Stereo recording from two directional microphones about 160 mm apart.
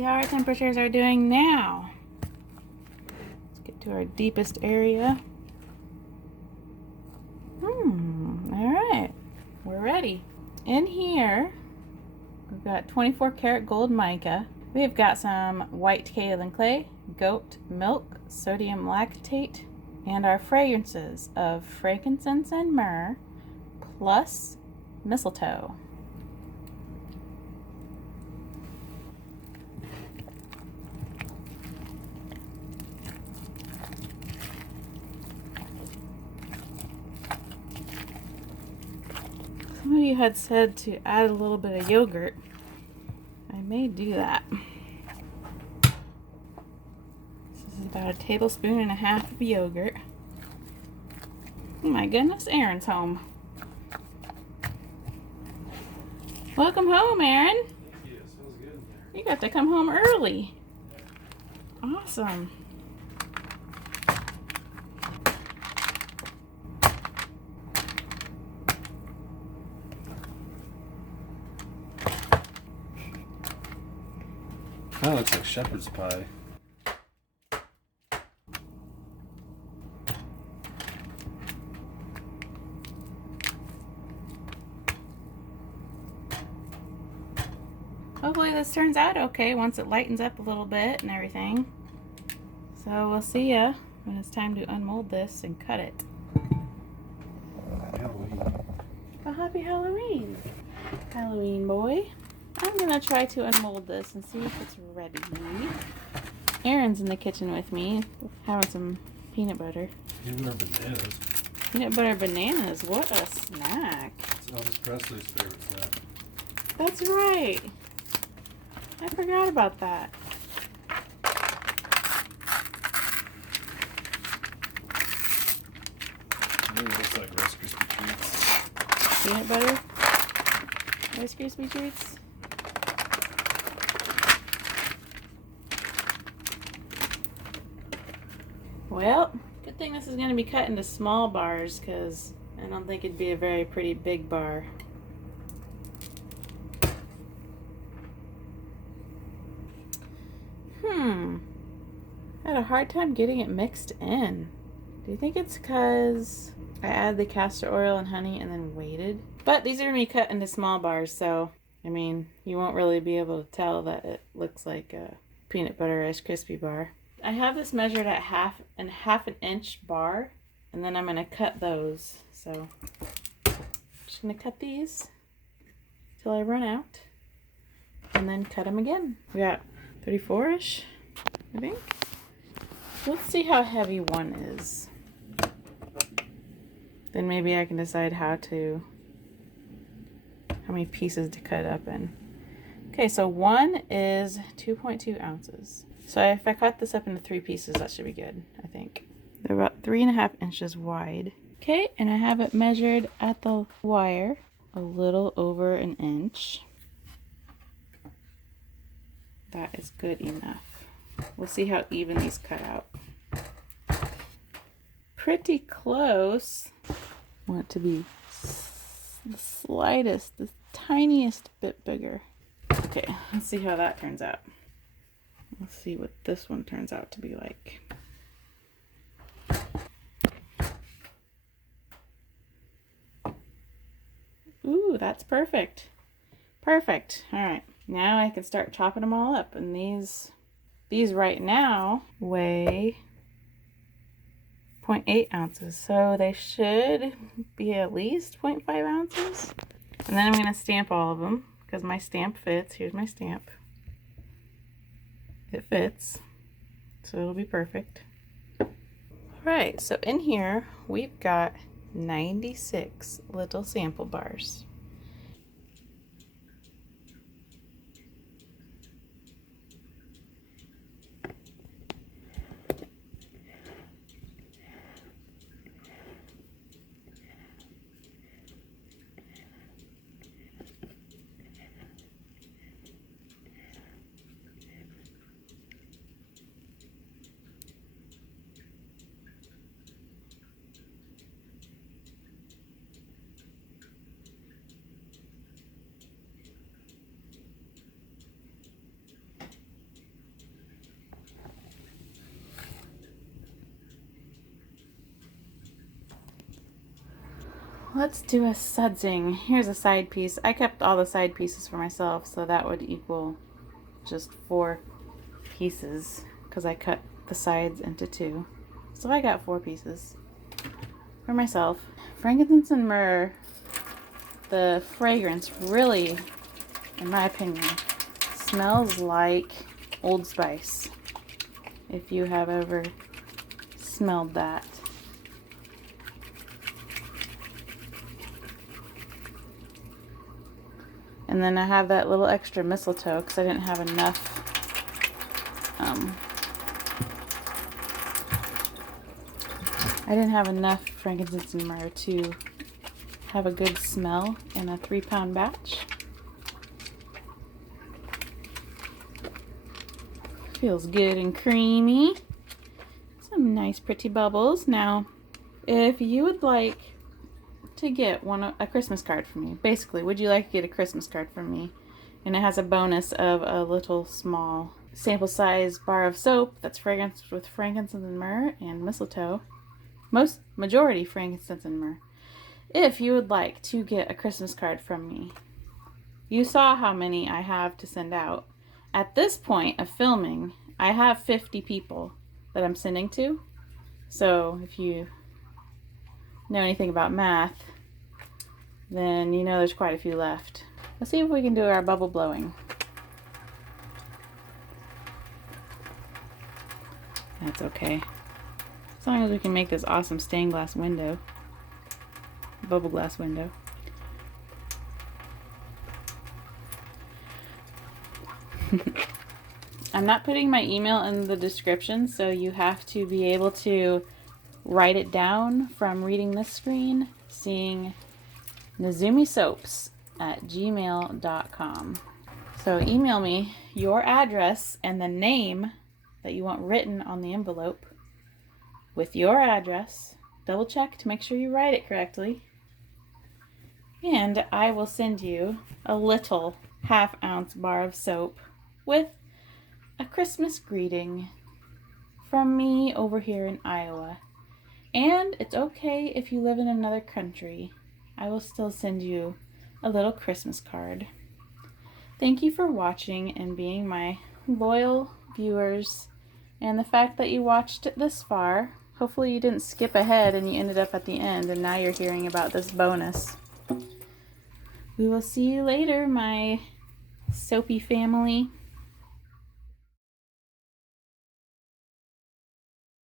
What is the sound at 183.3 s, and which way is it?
Chopping, 25° right (ahead or behind).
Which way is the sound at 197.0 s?
30° right (ahead or behind).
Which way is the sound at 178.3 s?
30° right (ahead or behind).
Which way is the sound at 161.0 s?
35° right (ahead or behind).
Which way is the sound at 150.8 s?
20° right (ahead or behind).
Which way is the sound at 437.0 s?
30° right (ahead or behind).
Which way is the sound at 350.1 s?
20° right (ahead or behind).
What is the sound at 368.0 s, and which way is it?
Speech, 30° right (ahead or behind).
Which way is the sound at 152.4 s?
25° right (ahead or behind).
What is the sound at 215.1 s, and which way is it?
Speech, 50° right (ahead or behind).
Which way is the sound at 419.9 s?
30° right (ahead or behind).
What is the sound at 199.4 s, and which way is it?
Speech, 5° left (ahead or behind).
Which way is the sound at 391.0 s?
35° right (ahead or behind).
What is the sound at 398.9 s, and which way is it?
Speech, 30° right (ahead or behind).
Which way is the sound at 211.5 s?
55° right (ahead or behind).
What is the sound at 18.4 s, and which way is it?
Speech, 40° right (ahead or behind).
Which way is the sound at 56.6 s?
45° right (ahead or behind).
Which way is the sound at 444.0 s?
40° right (ahead or behind).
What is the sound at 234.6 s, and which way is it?
Speech, 45° right (ahead or behind).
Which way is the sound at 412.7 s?
30° right (ahead or behind).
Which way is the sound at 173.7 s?
35° right (ahead or behind).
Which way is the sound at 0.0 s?
55° right (ahead or behind).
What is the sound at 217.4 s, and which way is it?
A woman's voice, 25° right (ahead or behind).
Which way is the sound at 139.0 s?
30° right (ahead or behind).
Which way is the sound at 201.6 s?
40° right (ahead or behind).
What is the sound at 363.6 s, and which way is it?
A woman's voice, 35° right (ahead or behind).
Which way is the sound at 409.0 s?
30° right (ahead or behind).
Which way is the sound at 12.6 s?
40° right (ahead or behind).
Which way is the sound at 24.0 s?
40° right (ahead or behind).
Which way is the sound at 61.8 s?
40° right (ahead or behind).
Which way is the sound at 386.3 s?
35° right (ahead or behind).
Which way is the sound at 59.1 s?
30° right (ahead or behind).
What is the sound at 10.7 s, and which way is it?
Speech, 45° right (ahead or behind).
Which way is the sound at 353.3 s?
30° right (ahead or behind).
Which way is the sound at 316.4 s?
30° right (ahead or behind).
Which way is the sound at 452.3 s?
25° right (ahead or behind).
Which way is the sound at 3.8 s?
45° right (ahead or behind).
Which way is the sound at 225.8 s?
40° right (ahead or behind).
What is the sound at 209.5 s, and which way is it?
Speech, 50° right (ahead or behind).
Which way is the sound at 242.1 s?
10° right (ahead or behind).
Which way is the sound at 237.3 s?
40° right (ahead or behind).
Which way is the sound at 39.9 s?
45° right (ahead or behind).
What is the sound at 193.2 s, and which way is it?
Speech, 25° right (ahead or behind).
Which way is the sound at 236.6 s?
25° right (ahead or behind).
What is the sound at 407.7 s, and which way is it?
Speech, 35° right (ahead or behind).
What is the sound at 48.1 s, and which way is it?
Speech, 45° right (ahead or behind).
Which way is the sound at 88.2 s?
65° right (ahead or behind).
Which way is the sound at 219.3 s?
25° right (ahead or behind).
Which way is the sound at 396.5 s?
30° right (ahead or behind).